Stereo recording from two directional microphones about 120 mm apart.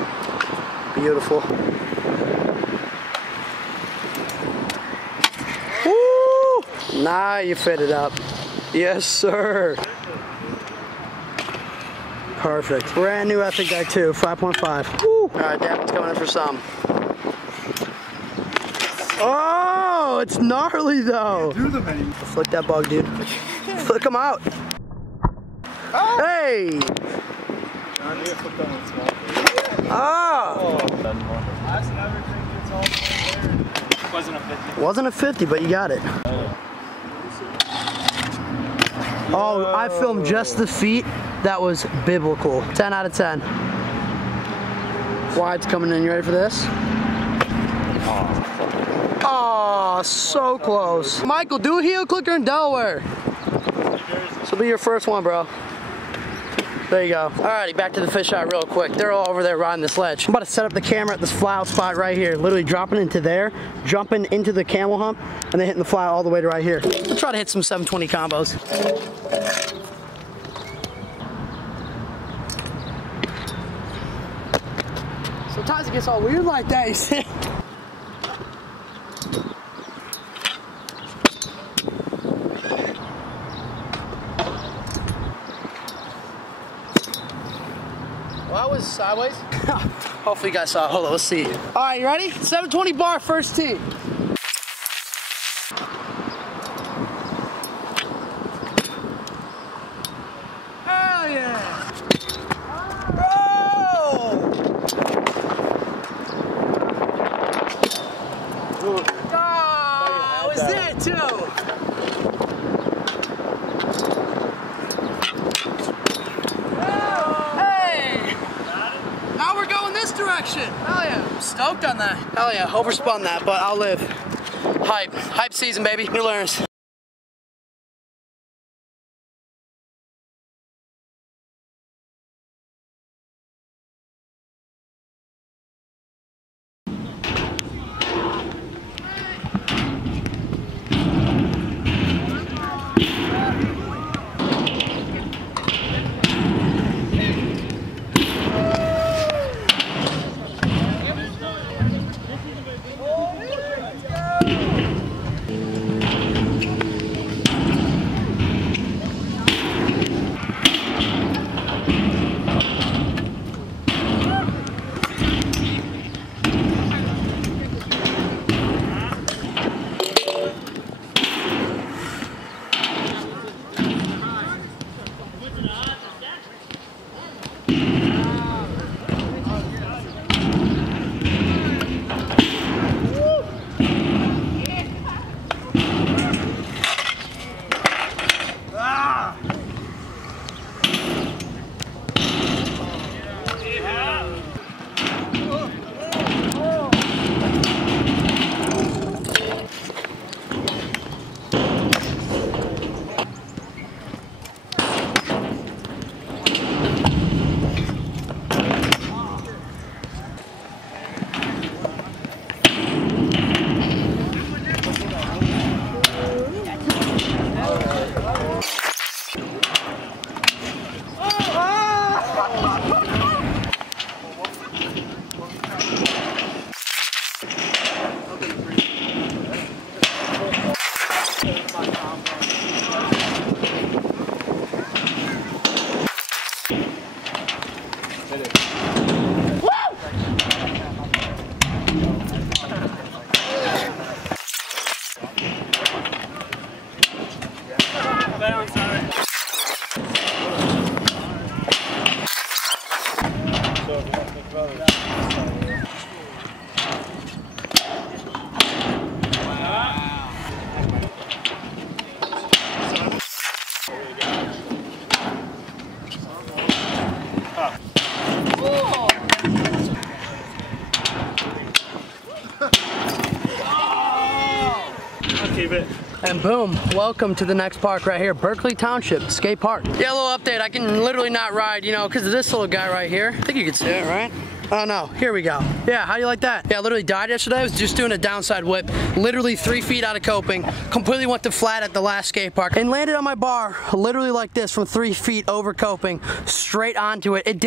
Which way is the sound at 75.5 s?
35° left (ahead or behind).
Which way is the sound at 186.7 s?
Centre (ahead or behind).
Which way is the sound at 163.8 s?
5° left (ahead or behind).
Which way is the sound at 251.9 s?
10° left (ahead or behind).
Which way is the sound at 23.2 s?
10° left (ahead or behind).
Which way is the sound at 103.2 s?
25° left (ahead or behind).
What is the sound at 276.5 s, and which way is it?
Speech, 10° right (ahead or behind).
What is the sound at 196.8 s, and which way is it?
Fireworks, 5° left (ahead or behind).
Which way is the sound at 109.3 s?
25° left (ahead or behind).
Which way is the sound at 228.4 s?
30° left (ahead or behind).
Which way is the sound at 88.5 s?
40° left (ahead or behind).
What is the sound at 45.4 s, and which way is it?
Speech, 5° right (ahead or behind).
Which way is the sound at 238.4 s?
Centre (ahead or behind).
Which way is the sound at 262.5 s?
5° left (ahead or behind).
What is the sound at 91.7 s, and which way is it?
Speech, 25° right (ahead or behind).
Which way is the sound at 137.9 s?
30° left (ahead or behind).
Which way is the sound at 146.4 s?
5° left (ahead or behind).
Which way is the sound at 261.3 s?
5° left (ahead or behind).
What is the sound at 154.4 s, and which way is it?
Fireworks, 5° right (ahead or behind).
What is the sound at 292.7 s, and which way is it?
Speech, 15° right (ahead or behind).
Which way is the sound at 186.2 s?
20° right (ahead or behind).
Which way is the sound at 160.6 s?
5° right (ahead or behind).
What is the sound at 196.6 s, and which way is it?
Fireworks, 25° left (ahead or behind).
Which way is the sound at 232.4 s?
25° left (ahead or behind).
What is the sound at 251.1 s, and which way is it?
Whip, centre (ahead or behind).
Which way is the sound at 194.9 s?
5° left (ahead or behind).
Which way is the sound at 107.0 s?
30° left (ahead or behind).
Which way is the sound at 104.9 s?
5° left (ahead or behind).